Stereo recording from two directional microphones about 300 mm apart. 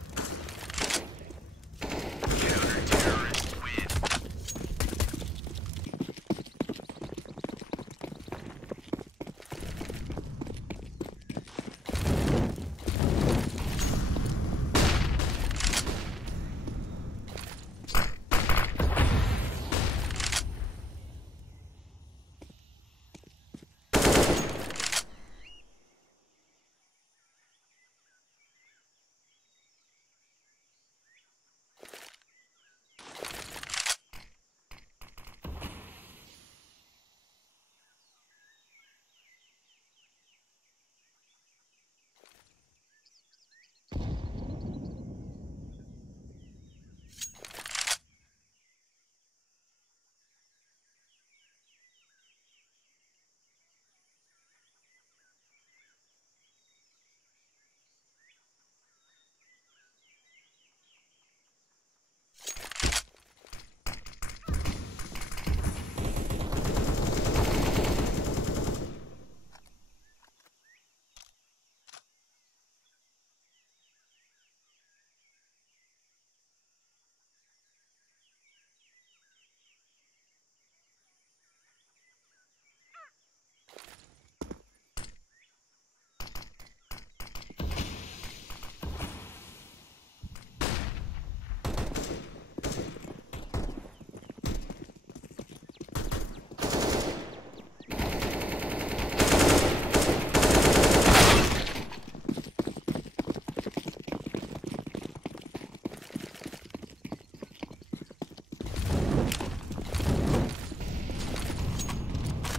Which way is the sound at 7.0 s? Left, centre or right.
Centre.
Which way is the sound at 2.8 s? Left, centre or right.
Centre.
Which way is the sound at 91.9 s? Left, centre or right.
Left.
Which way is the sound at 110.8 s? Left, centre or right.
Right.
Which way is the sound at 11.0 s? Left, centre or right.
Centre.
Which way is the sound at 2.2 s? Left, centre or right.
Left.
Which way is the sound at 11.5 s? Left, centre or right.
Centre.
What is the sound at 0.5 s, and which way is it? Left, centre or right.
Fusillade, centre.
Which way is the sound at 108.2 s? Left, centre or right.
Centre.